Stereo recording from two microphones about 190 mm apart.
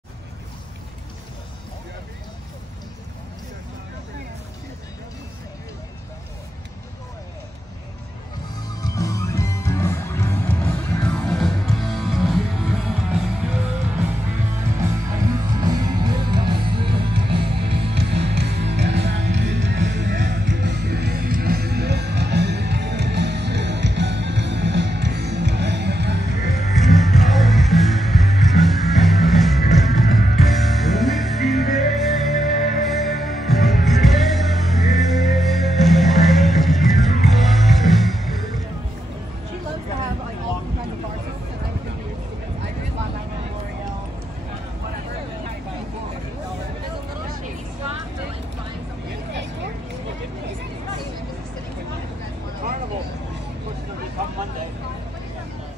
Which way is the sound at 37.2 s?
Centre (ahead or behind).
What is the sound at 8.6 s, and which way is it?
Music, 20° left (ahead or behind).